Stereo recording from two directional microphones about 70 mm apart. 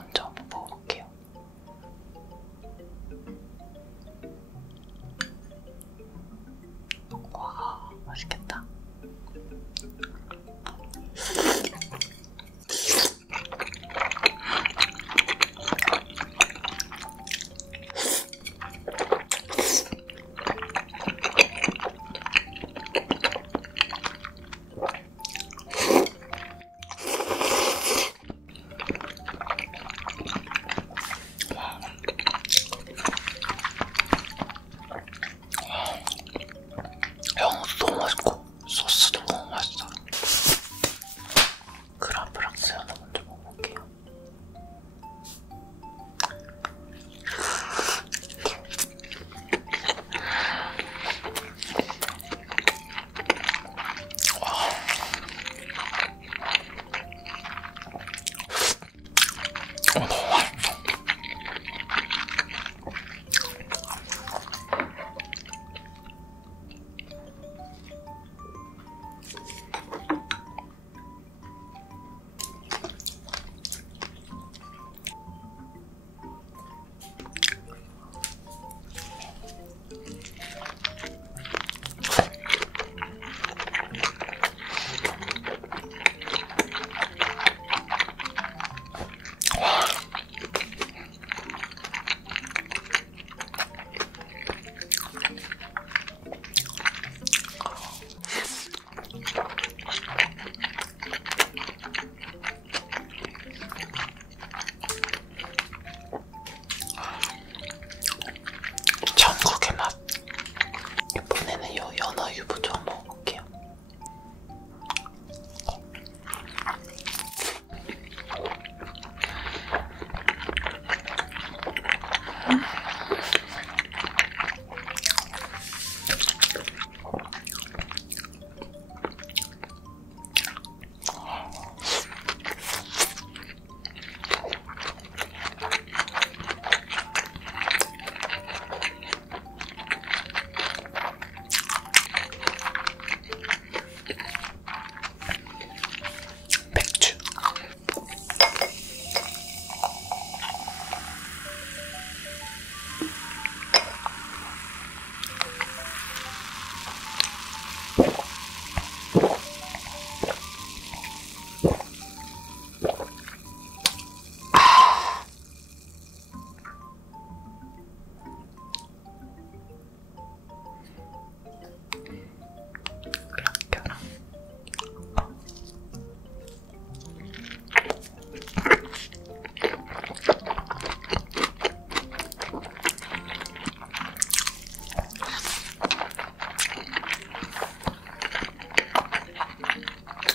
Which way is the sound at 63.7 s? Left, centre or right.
Right.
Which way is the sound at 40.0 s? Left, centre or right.
Left.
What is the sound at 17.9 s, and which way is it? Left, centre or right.
Chewing, centre.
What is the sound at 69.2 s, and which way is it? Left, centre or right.
Dishes, left.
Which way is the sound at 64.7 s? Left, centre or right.
Centre.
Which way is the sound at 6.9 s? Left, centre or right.
Centre.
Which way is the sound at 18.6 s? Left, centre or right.
Centre.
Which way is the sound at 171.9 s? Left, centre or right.
Centre.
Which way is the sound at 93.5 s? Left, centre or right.
Right.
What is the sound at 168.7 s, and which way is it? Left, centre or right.
Drip, right.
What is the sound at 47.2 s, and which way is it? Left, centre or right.
Drip, centre.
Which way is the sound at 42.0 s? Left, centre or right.
Right.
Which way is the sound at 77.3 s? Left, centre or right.
Centre.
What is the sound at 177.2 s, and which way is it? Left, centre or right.
Chewing, centre.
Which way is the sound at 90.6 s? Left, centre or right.
Centre.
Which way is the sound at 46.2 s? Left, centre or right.
Centre.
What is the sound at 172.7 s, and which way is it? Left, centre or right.
Chewing, centre.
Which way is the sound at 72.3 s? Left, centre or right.
Right.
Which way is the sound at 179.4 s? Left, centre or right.
Centre.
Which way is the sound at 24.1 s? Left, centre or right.
Centre.